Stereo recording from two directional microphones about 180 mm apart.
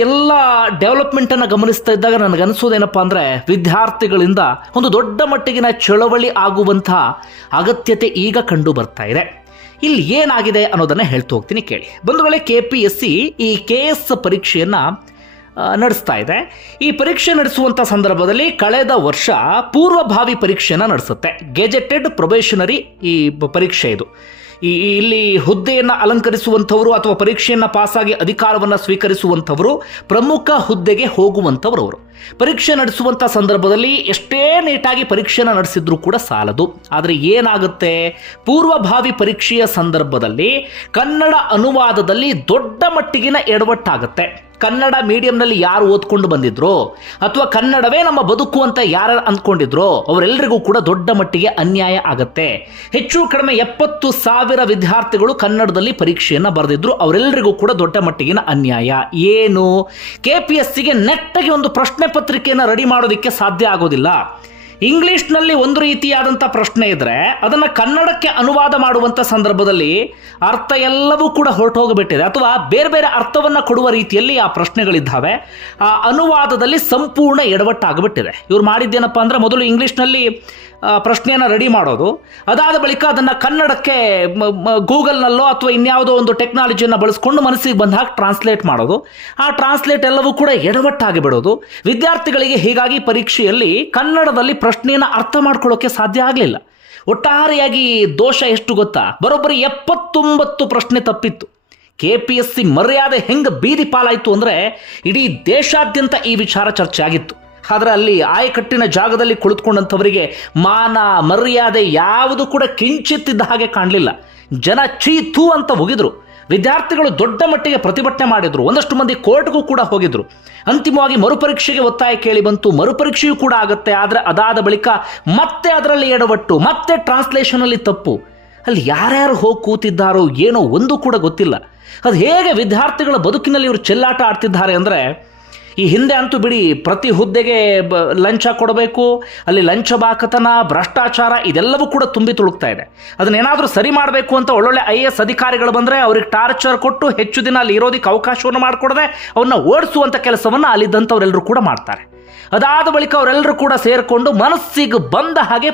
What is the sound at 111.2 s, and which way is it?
Speech, 20° left (ahead or behind).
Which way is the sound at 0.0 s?
25° left (ahead or behind).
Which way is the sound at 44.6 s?
20° left (ahead or behind).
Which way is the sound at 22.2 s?
25° left (ahead or behind).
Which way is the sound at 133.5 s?
25° left (ahead or behind).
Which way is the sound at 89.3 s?
20° left (ahead or behind).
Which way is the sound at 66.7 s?
30° left (ahead or behind).